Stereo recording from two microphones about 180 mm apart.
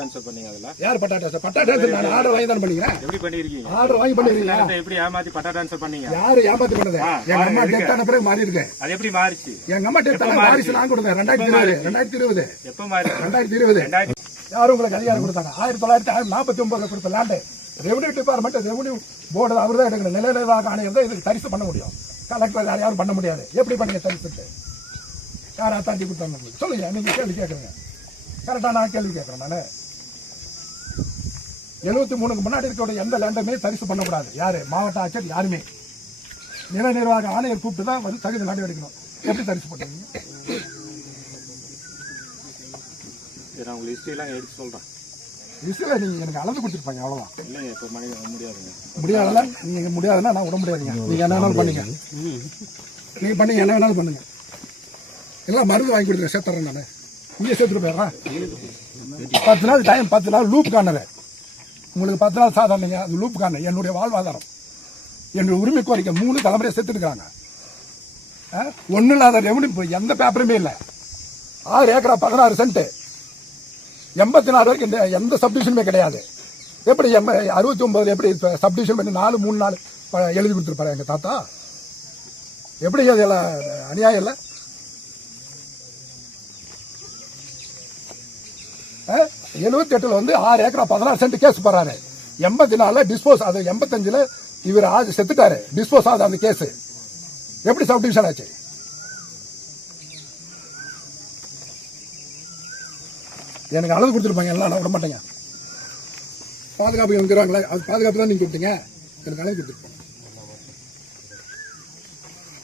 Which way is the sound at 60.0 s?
30° left (ahead or behind).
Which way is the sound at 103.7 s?
20° left (ahead or behind).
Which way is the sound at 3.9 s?
55° left (ahead or behind).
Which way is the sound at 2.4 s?
40° left (ahead or behind).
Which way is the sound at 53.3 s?
65° left (ahead or behind).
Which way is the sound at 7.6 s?
60° left (ahead or behind).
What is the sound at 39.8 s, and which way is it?
Speech, 65° left (ahead or behind).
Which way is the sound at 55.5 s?
60° left (ahead or behind).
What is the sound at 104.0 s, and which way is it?
Speech, 30° left (ahead or behind).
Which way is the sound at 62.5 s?
30° left (ahead or behind).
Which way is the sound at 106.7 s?
60° left (ahead or behind).